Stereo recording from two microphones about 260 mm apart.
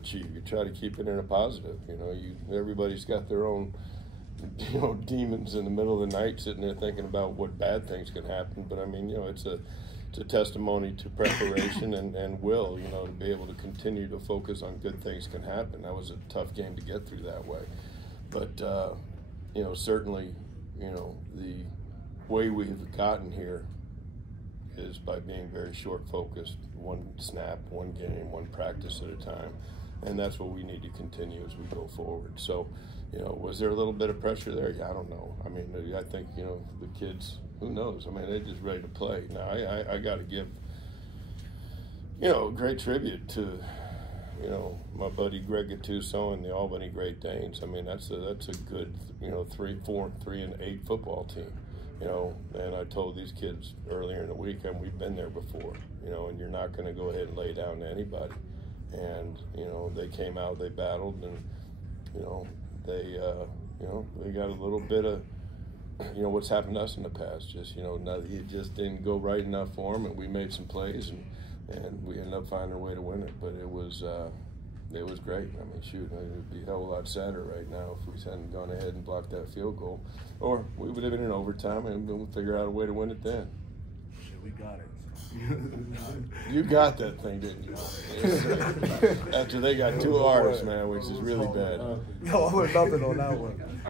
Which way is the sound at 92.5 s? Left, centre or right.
Left.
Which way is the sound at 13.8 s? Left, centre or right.
Centre.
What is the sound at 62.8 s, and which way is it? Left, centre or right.
Speech, centre.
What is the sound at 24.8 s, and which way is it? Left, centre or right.
Speech, centre.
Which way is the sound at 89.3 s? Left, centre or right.
Centre.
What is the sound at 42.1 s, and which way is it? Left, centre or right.
Speech, centre.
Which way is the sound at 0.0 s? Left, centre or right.
Centre.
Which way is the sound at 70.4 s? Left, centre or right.
Centre.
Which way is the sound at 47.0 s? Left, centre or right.
Centre.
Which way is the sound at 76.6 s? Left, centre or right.
Centre.